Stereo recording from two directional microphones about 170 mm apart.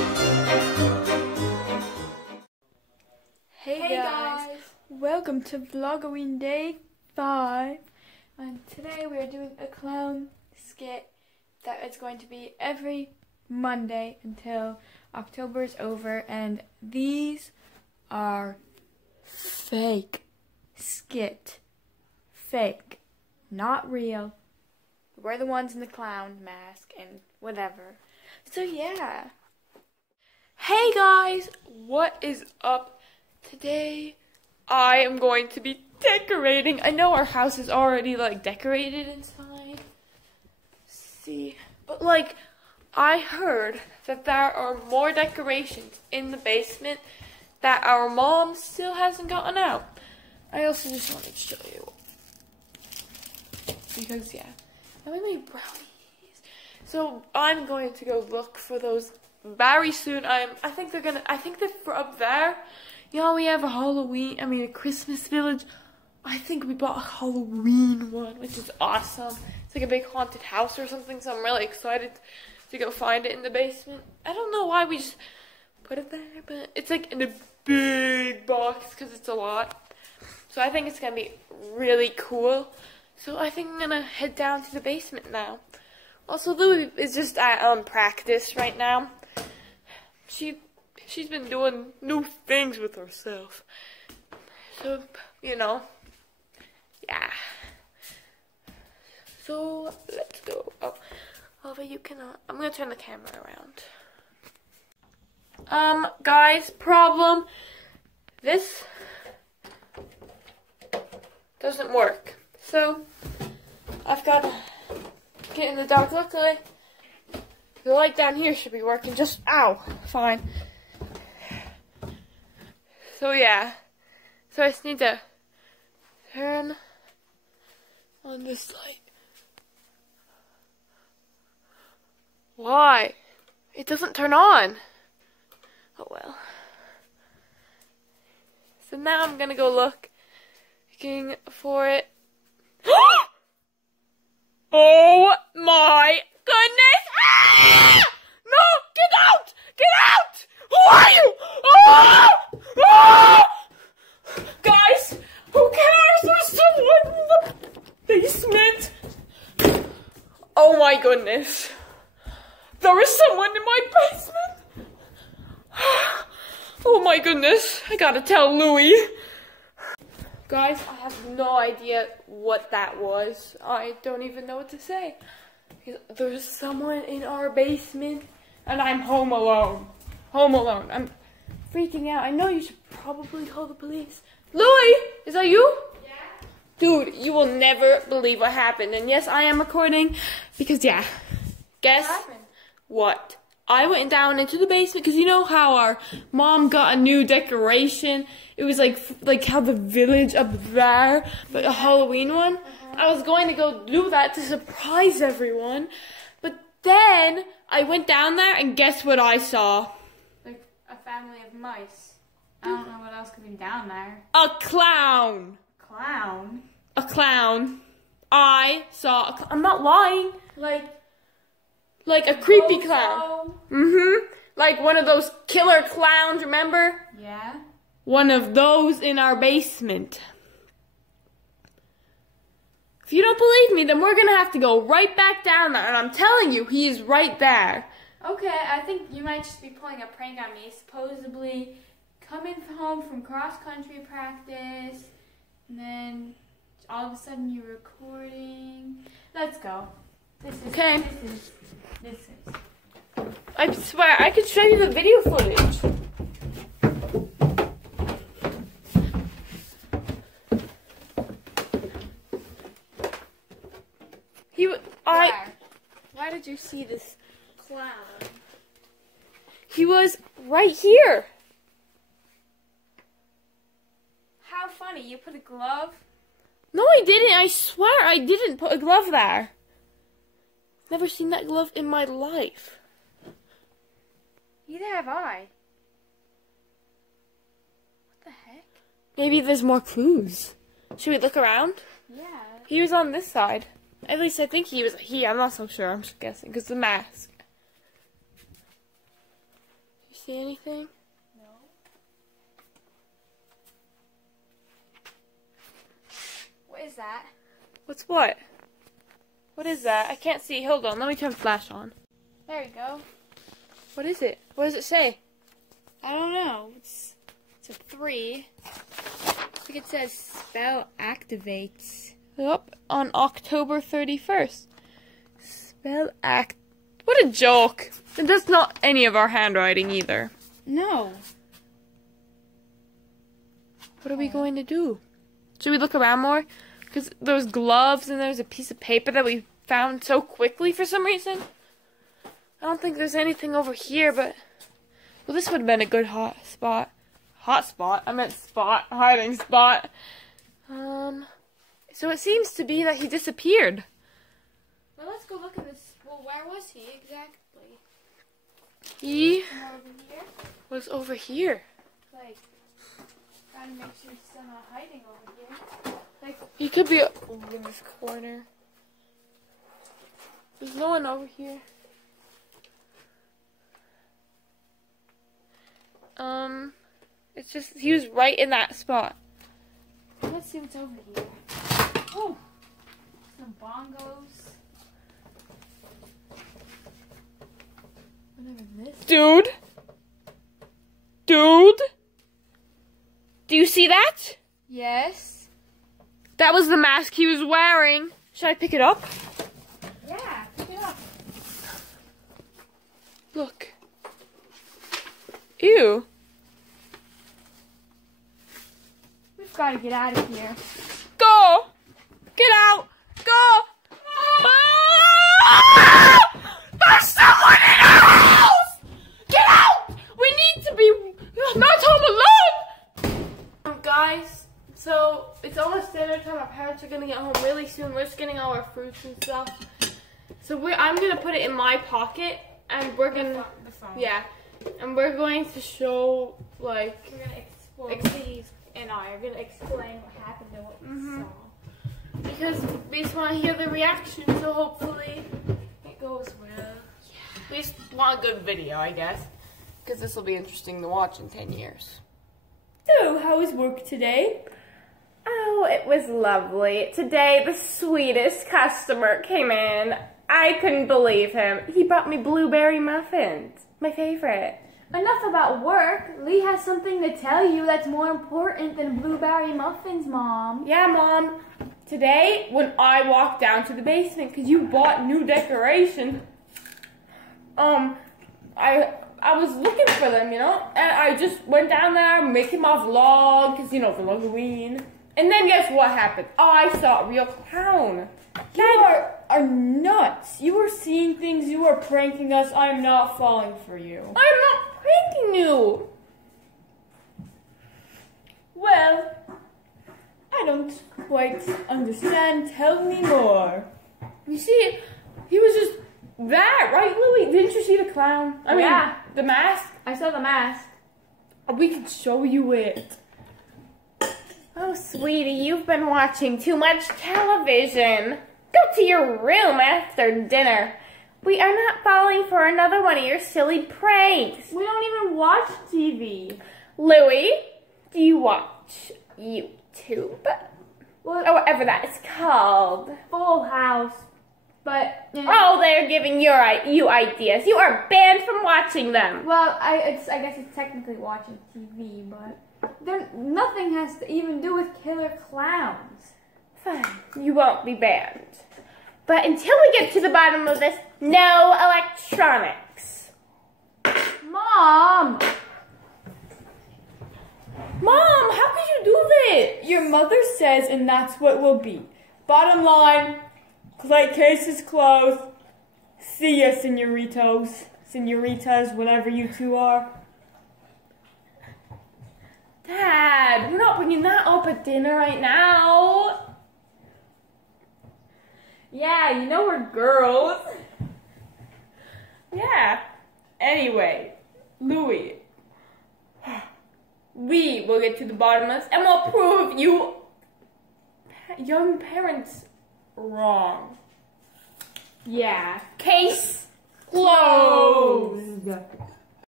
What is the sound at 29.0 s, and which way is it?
Music, 5° right (ahead or behind).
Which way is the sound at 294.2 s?
30° left (ahead or behind).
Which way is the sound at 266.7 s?
20° left (ahead or behind).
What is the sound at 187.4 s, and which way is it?
Speech, 50° left (ahead or behind).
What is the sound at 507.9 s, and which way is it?
A woman's voice, 55° right (ahead or behind).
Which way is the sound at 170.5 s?
40° left (ahead or behind).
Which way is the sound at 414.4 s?
40° left (ahead or behind).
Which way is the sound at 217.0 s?
40° left (ahead or behind).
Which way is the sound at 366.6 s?
35° left (ahead or behind).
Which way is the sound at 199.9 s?
50° left (ahead or behind).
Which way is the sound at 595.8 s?
50° right (ahead or behind).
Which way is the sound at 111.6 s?
10° left (ahead or behind).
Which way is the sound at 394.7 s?
55° left (ahead or behind).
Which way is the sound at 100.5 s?
Centre (ahead or behind).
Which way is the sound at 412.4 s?
20° left (ahead or behind).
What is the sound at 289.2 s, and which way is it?
A woman's voice, 30° left (ahead or behind).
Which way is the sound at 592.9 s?
65° right (ahead or behind).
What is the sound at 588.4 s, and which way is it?
A woman's voice, 60° right (ahead or behind).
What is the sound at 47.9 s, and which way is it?
A woman's voice, 5° left (ahead or behind).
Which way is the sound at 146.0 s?
5° left (ahead or behind).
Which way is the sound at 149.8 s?
15° left (ahead or behind).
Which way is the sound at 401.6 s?
Centre (ahead or behind).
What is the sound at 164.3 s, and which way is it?
Chuckle, 10° left (ahead or behind).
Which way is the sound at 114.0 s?
35° left (ahead or behind).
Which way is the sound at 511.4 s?
55° right (ahead or behind).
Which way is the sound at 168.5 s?
25° left (ahead or behind).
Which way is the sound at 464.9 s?
20° left (ahead or behind).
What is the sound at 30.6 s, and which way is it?
Speech, centre (ahead or behind).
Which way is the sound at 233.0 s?
40° left (ahead or behind).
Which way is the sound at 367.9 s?
15° right (ahead or behind).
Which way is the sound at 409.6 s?
15° left (ahead or behind).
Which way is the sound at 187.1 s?
30° left (ahead or behind).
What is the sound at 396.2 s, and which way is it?
A woman's voice, 20° left (ahead or behind).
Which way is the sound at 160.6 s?
5° right (ahead or behind).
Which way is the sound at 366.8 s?
25° left (ahead or behind).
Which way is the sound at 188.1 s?
25° left (ahead or behind).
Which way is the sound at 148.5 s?
15° left (ahead or behind).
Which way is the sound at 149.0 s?
35° left (ahead or behind).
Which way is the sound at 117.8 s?
25° left (ahead or behind).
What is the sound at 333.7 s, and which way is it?
Speech, centre (ahead or behind).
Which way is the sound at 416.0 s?
20° left (ahead or behind).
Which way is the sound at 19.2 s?
25° left (ahead or behind).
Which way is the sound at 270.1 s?
20° left (ahead or behind).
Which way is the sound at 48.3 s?
15° left (ahead or behind).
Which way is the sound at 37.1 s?
25° left (ahead or behind).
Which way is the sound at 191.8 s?
30° left (ahead or behind).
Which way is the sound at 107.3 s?
35° left (ahead or behind).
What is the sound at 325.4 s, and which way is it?
Speech, 15° left (ahead or behind).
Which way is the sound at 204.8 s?
35° left (ahead or behind).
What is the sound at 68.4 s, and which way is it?
A woman's voice, 10° left (ahead or behind).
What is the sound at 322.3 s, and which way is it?
A woman's voice, 5° right (ahead or behind).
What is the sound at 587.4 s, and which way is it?
Speech, 90° right.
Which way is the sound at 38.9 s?
15° right (ahead or behind).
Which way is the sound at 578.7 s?
25° left (ahead or behind).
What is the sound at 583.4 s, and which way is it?
Speech, 70° right (ahead or behind).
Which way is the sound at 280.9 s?
30° left (ahead or behind).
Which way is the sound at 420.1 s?
20° left (ahead or behind).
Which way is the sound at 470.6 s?
50° right (ahead or behind).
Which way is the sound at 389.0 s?
20° left (ahead or behind).